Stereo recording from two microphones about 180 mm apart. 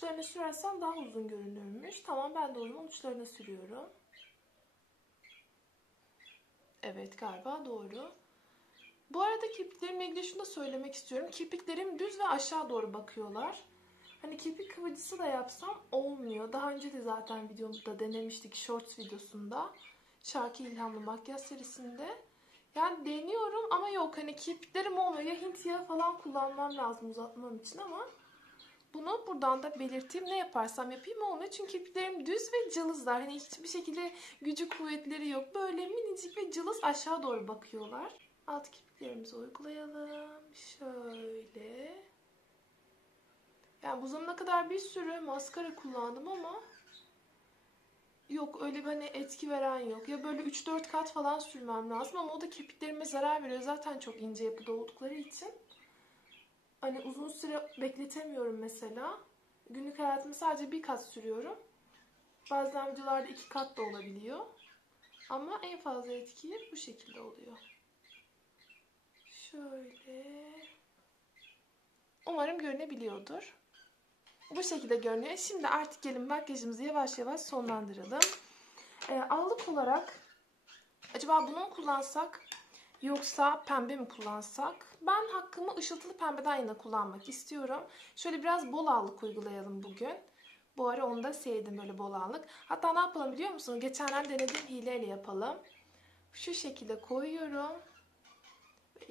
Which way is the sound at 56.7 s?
10° left (ahead or behind).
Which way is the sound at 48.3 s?
Centre (ahead or behind).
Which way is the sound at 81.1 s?
Centre (ahead or behind).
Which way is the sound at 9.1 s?
5° left (ahead or behind).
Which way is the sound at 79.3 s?
15° left (ahead or behind).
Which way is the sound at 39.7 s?
Centre (ahead or behind).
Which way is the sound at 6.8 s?
5° left (ahead or behind).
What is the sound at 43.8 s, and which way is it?
Speech, centre (ahead or behind).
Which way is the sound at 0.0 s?
10° left (ahead or behind).